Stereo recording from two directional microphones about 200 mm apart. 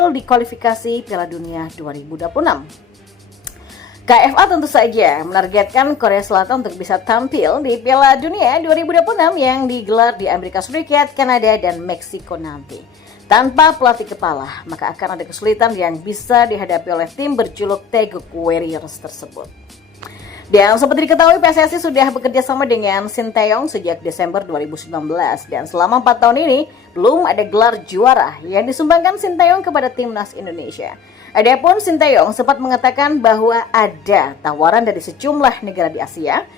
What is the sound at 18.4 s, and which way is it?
Speech, 20° left (ahead or behind).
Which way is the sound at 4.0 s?
20° left (ahead or behind).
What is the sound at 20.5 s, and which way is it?
A woman's voice, 15° left (ahead or behind).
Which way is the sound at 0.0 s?
20° left (ahead or behind).